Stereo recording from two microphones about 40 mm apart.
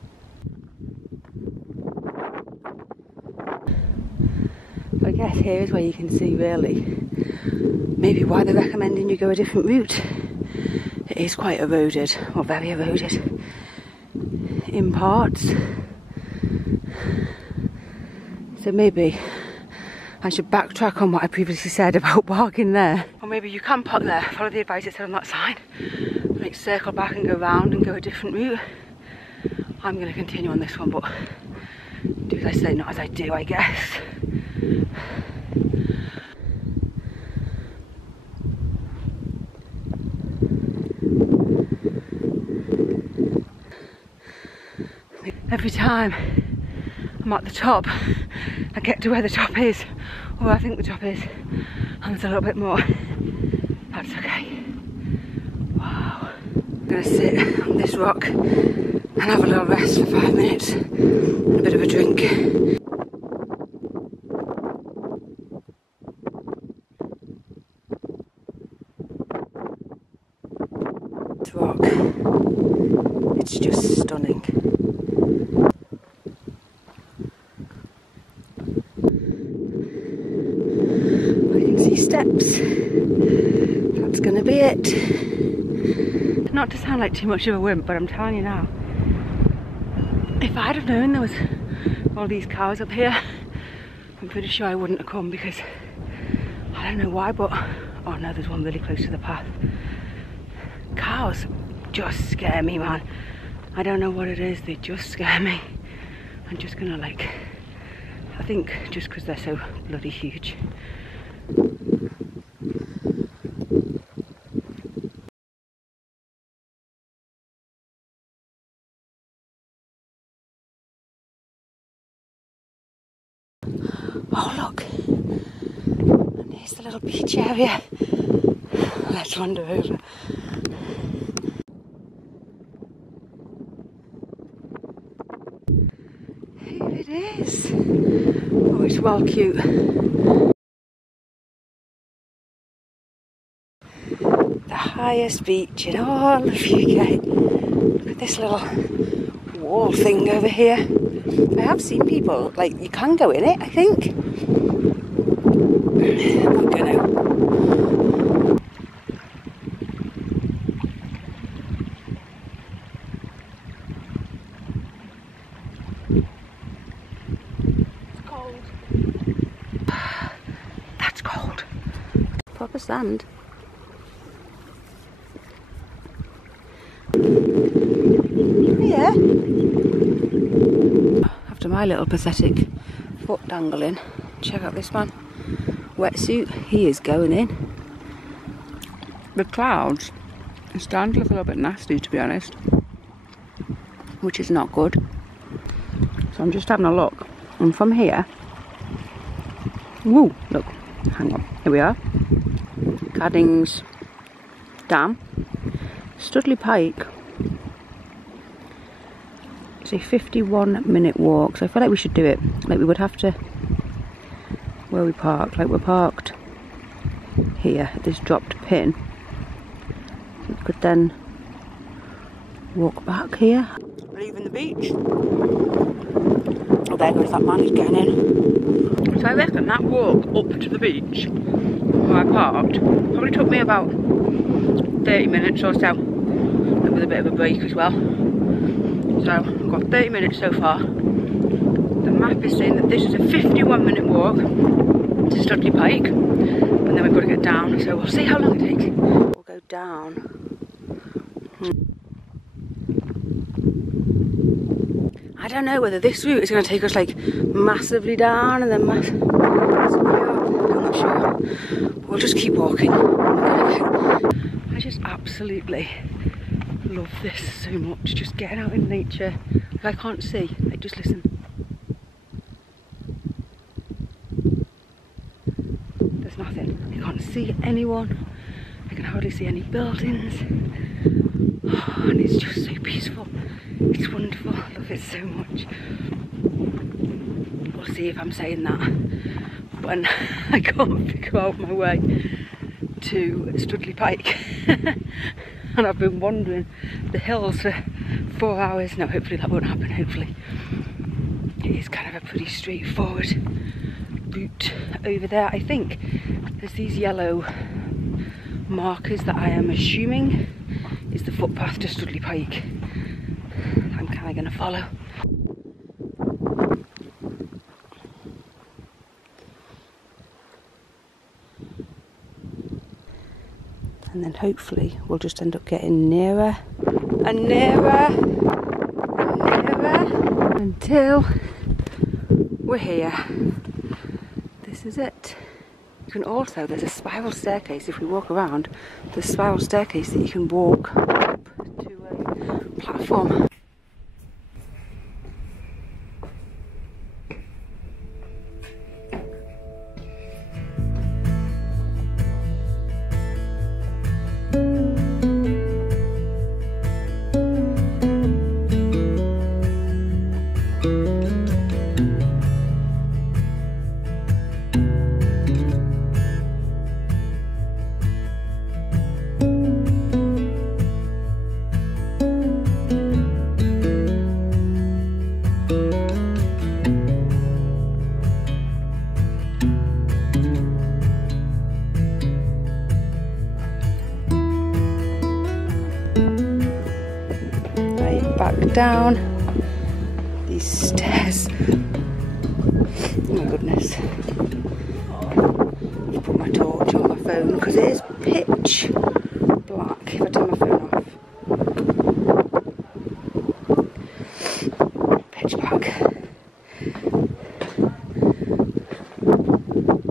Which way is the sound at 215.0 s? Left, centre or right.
Centre.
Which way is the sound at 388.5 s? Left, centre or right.
Centre.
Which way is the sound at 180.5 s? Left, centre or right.
Left.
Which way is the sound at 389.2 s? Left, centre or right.
Centre.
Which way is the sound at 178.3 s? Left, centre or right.
Left.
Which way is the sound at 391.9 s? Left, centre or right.
Centre.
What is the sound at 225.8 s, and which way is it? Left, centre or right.
Boat, centre.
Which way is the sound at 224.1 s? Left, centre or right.
Centre.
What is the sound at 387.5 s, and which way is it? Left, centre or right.
Music, centre.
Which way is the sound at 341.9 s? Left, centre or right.
Centre.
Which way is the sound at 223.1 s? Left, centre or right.
Right.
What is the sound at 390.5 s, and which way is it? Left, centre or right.
Speech, centre.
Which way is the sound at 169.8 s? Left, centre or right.
Centre.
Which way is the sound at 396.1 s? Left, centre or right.
Centre.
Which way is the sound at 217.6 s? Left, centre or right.
Right.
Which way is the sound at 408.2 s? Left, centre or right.
Right.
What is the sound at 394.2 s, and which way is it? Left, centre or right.
Boat, centre.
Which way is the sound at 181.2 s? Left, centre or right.
Centre.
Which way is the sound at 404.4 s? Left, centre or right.
Right.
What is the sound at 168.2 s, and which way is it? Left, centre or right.
Boat, centre.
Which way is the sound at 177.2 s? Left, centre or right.
Left.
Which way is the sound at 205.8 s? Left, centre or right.
Right.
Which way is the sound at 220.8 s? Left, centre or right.
Right.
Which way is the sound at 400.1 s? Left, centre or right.
Right.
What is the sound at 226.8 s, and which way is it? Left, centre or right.
Speech, centre.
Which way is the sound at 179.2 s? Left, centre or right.
Left.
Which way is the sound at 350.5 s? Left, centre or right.
Centre.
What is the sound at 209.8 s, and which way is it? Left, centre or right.
Speech, right.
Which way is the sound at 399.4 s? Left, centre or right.
Right.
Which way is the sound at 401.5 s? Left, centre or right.
Centre.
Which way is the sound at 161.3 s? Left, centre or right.
Centre.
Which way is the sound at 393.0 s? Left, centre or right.
Centre.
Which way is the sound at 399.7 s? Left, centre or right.
Centre.